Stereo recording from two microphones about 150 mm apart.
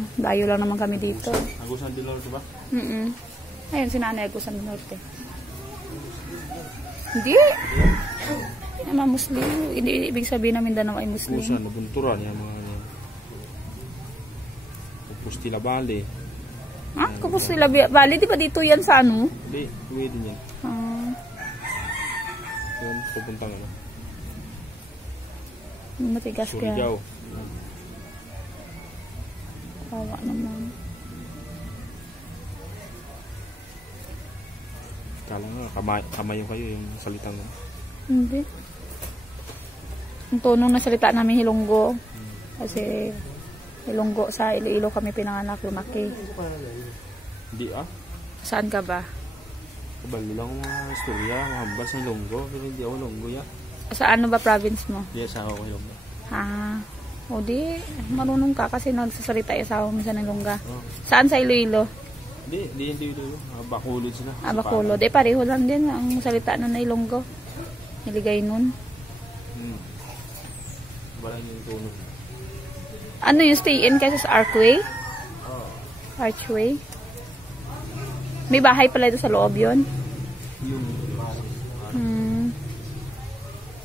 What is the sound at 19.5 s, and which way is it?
Speech, 70° left (ahead or behind).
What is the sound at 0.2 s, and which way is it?
Speech, 15° left (ahead or behind).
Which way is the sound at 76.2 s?
10° left (ahead or behind).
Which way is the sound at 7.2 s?
20° right (ahead or behind).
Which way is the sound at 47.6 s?
25° left (ahead or behind).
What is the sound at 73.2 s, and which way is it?
A woman's voice, 10° left (ahead or behind).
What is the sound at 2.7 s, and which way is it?
A woman's voice, 15° left (ahead or behind).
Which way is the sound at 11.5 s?
80° left.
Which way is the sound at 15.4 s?
90° left.